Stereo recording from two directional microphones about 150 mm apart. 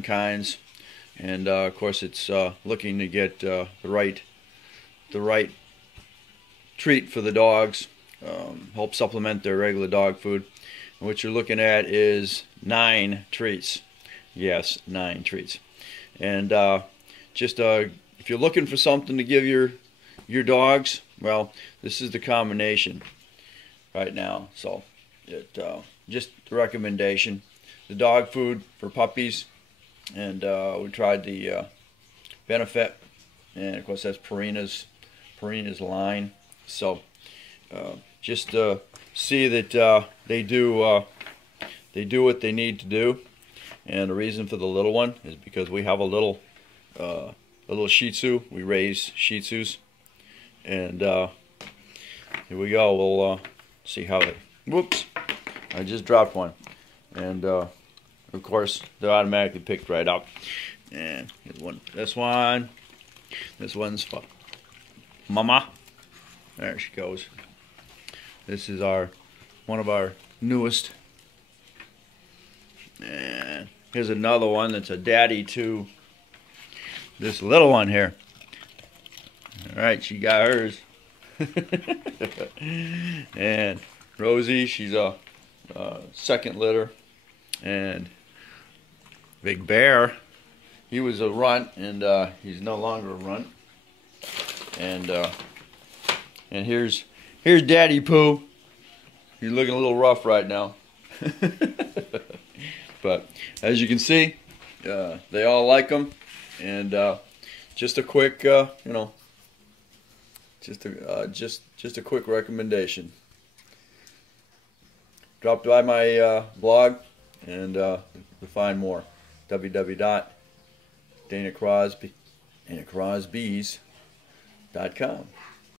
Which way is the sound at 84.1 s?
Centre (ahead or behind).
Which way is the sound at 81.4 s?
5° right (ahead or behind).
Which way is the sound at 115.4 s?
10° left (ahead or behind).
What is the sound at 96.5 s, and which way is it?
Speech, centre (ahead or behind).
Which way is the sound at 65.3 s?
5° left (ahead or behind).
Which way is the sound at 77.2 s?
5° right (ahead or behind).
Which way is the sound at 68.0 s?
Centre (ahead or behind).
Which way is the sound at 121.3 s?
10° left (ahead or behind).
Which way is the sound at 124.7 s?
10° left (ahead or behind).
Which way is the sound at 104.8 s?
10° left (ahead or behind).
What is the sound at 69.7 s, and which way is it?
Speech, 10° left (ahead or behind).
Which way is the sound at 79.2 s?
30° left (ahead or behind).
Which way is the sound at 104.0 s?
15° right (ahead or behind).